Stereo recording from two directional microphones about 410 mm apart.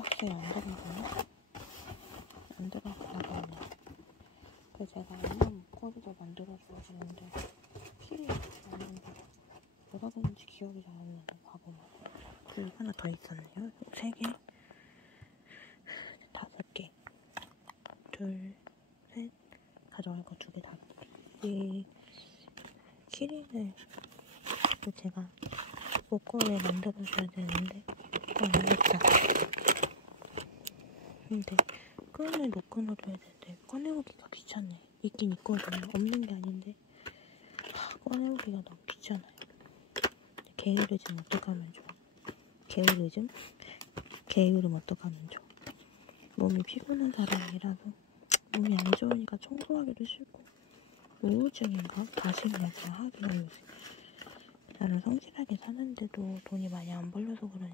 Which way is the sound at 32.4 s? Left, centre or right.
Centre.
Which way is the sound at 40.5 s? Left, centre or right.
Centre.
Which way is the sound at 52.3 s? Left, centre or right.
Centre.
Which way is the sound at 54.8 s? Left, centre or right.
Centre.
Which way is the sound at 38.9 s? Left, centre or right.
Centre.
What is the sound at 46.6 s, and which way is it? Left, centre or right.
Speech, centre.